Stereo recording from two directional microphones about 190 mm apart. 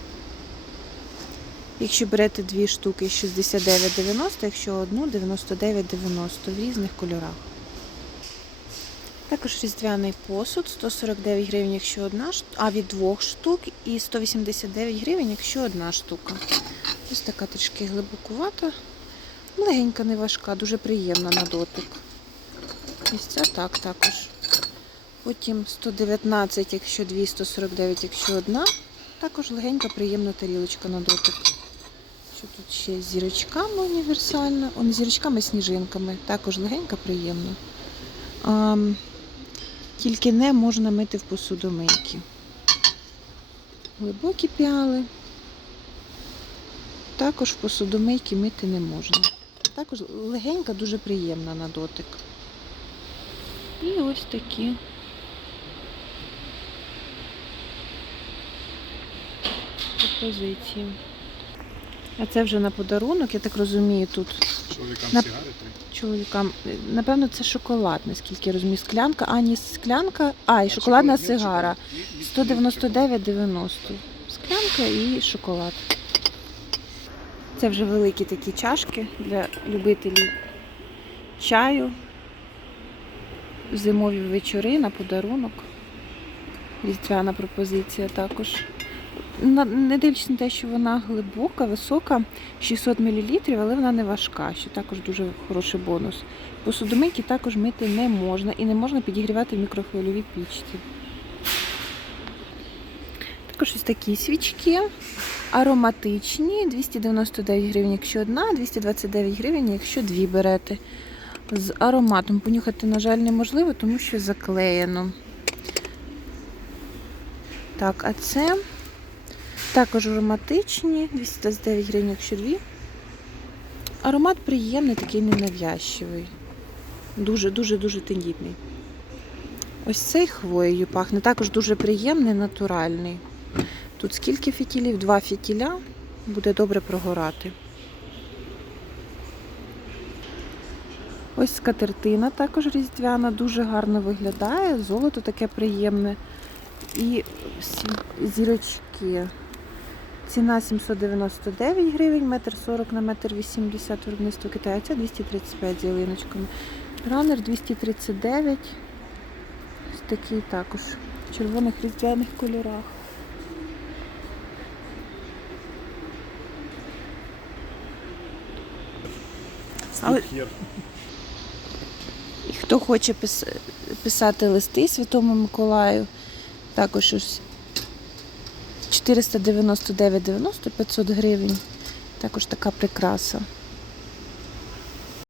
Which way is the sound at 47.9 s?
20° left (ahead or behind).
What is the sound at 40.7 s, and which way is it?
Speech, 10° left (ahead or behind).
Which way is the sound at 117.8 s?
15° left (ahead or behind).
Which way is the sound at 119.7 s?
15° left (ahead or behind).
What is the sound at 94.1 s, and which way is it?
Speech, 20° left (ahead or behind).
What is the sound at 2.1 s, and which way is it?
Speech, 10° left (ahead or behind).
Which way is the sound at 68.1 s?
25° left (ahead or behind).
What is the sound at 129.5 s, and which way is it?
Speech, 30° left (ahead or behind).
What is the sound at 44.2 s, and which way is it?
Speech, 20° left (ahead or behind).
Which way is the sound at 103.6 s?
15° left (ahead or behind).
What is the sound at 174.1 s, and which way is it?
Speech, 25° left (ahead or behind).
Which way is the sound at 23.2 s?
20° left (ahead or behind).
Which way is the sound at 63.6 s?
25° left (ahead or behind).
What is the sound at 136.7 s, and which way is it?
Speech, 5° left (ahead or behind).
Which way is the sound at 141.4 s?
10° left (ahead or behind).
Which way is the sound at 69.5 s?
25° left (ahead or behind).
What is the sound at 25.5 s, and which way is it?
Speech, 20° left (ahead or behind).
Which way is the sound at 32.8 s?
20° left (ahead or behind).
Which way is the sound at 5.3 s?
15° left (ahead or behind).